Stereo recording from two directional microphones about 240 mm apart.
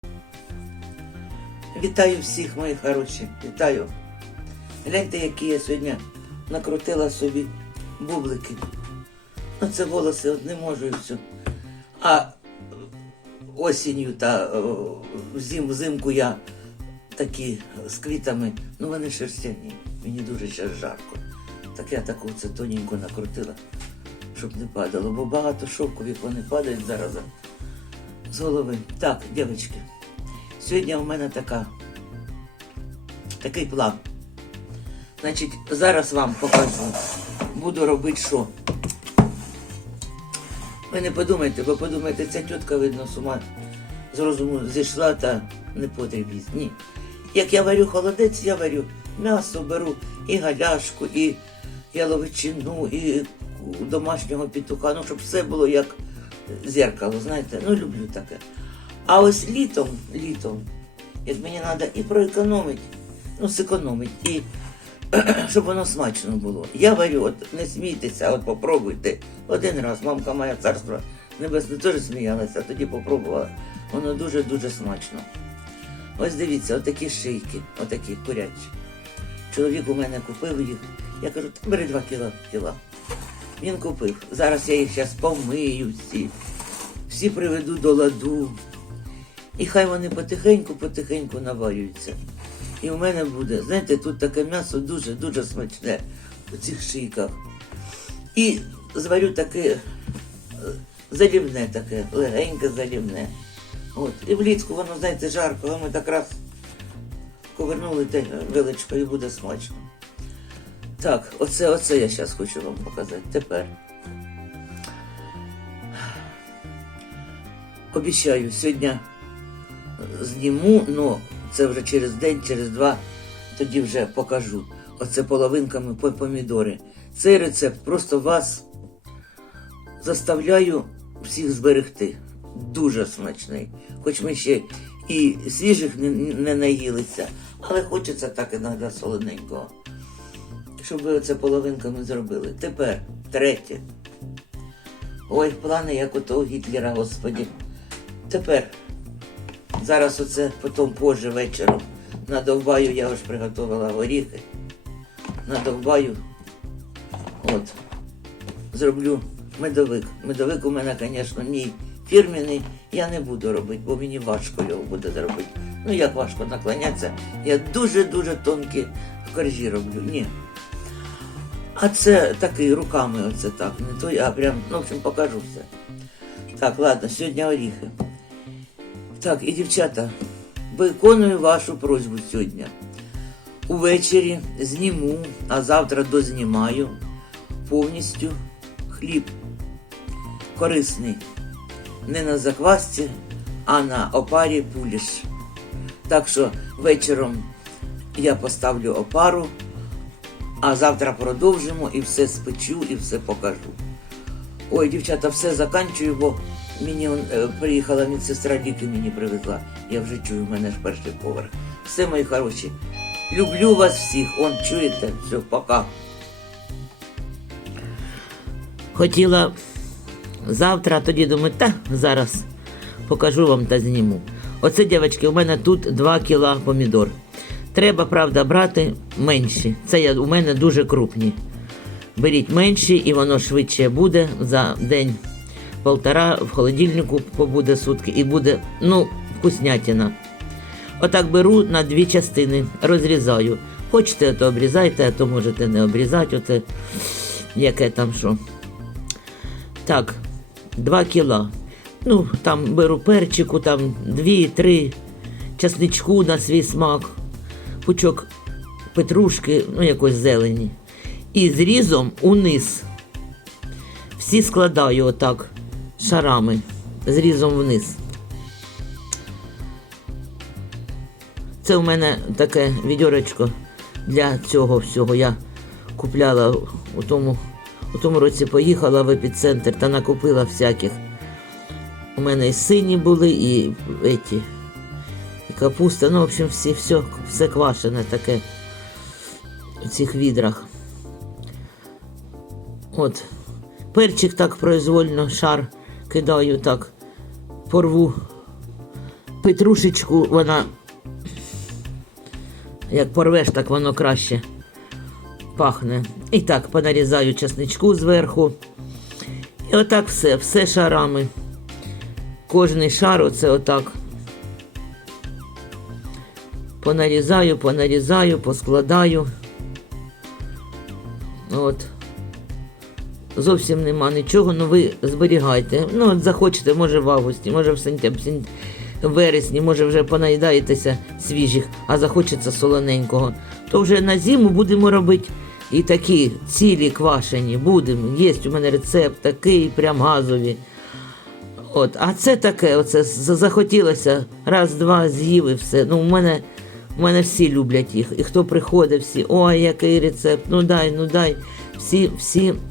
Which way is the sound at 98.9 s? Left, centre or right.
Centre.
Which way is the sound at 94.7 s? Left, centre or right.
Centre.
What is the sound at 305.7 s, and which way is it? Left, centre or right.
Speech, centre.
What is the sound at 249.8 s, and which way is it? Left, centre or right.
Speech, centre.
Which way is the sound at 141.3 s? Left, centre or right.
Centre.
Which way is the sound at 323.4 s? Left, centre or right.
Centre.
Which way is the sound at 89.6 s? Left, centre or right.
Centre.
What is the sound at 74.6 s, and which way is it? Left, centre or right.
Speech, left.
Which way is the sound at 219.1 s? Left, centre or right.
Centre.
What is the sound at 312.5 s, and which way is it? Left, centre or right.
Speech, centre.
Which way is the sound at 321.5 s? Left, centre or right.
Centre.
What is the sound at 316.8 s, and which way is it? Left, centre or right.
Speech, centre.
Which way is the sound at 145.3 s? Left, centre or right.
Centre.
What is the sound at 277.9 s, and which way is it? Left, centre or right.
Speech, centre.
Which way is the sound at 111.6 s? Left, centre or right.
Centre.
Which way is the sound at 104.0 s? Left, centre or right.
Centre.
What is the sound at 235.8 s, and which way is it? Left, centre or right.
Speech, centre.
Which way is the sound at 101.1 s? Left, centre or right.
Centre.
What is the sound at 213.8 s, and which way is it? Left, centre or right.
Speech, centre.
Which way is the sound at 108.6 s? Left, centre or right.
Centre.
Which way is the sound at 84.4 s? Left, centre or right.
Centre.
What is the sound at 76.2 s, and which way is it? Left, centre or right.
Speech, centre.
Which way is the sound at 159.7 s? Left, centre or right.
Centre.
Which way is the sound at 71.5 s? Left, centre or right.
Centre.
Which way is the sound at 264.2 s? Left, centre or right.
Centre.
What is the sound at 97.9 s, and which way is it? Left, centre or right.
Music, centre.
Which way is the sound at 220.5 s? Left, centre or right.
Centre.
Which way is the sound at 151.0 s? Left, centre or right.
Centre.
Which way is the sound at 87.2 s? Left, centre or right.
Centre.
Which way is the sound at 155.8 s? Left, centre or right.
Centre.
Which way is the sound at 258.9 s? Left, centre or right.
Centre.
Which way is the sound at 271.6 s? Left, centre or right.
Centre.